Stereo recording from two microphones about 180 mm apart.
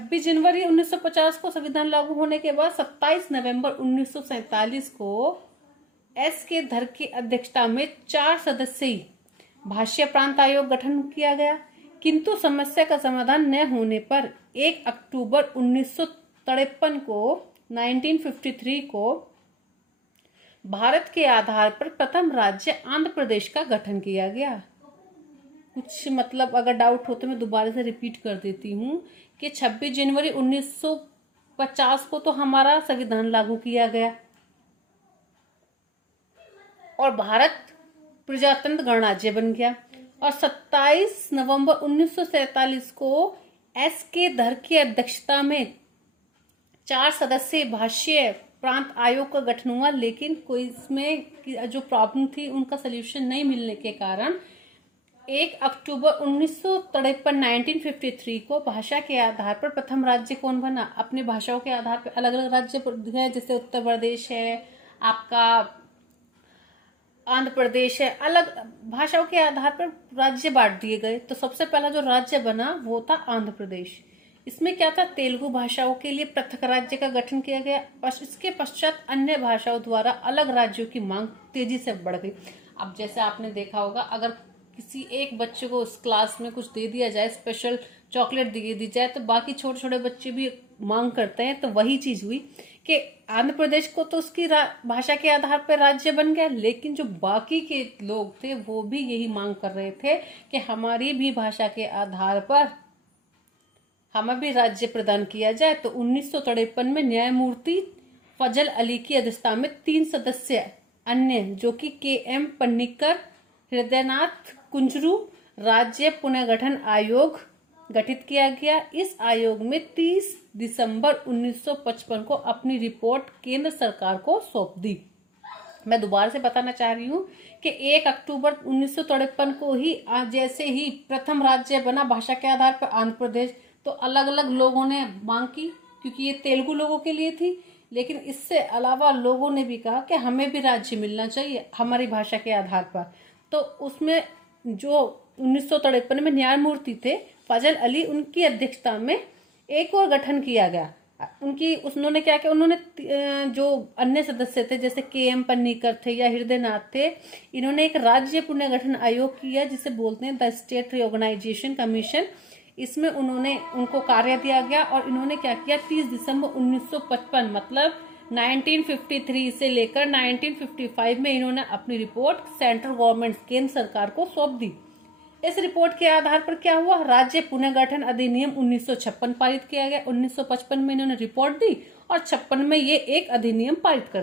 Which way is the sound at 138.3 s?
50° right (ahead or behind).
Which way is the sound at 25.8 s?
50° right (ahead or behind).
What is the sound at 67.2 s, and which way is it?
A woman's voice, 50° right (ahead or behind).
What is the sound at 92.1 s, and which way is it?
A woman's voice, 50° right (ahead or behind).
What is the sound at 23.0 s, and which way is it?
Speech, 50° right (ahead or behind).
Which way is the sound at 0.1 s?
50° right (ahead or behind).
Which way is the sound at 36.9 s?
50° right (ahead or behind).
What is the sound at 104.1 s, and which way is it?
A woman's voice, 50° right (ahead or behind).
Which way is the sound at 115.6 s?
50° right (ahead or behind).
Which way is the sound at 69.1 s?
50° right (ahead or behind).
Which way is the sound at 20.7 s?
50° right (ahead or behind).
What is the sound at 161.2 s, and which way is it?
A woman's voice, 55° right (ahead or behind).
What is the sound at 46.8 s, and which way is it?
A woman's voice, 50° right (ahead or behind).